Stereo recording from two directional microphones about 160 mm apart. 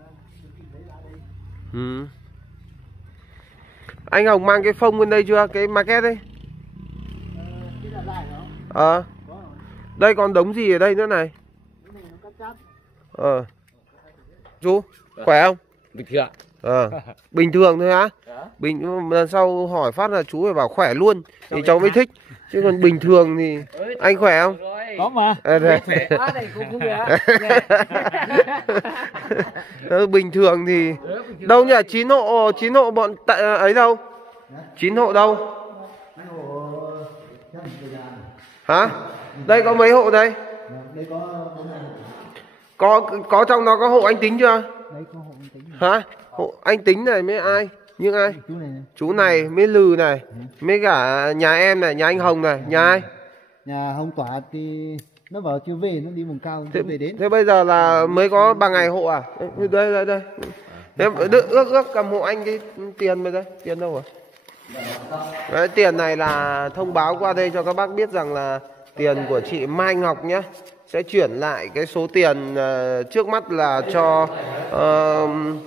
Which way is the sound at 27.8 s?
20° left (ahead or behind).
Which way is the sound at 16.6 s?
5° right (ahead or behind).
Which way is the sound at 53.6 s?
50° left (ahead or behind).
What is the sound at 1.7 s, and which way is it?
Speech, 25° left (ahead or behind).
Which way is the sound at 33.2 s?
10° left (ahead or behind).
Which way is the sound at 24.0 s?
15° left (ahead or behind).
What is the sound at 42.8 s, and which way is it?
Speech, 10° left (ahead or behind).